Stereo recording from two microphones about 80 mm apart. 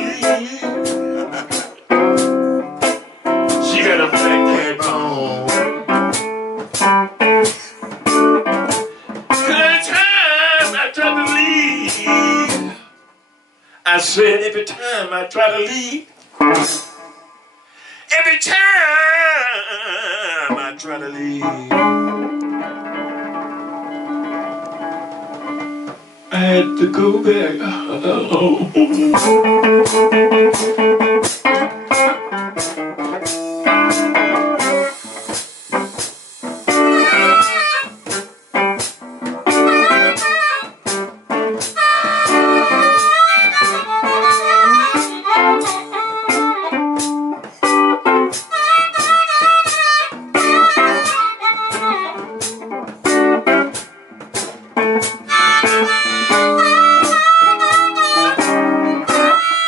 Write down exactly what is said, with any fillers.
She got a black backbone. Good time I try to leave. I said every time I try to leave. Every time I try to leave, I had to go back home.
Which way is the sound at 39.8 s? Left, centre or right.
Centre.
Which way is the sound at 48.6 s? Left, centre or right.
Centre.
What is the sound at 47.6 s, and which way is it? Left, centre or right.
Music, left.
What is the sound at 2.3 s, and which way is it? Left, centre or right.
Music, centre.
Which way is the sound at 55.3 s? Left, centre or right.
Centre.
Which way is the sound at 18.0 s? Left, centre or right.
Centre.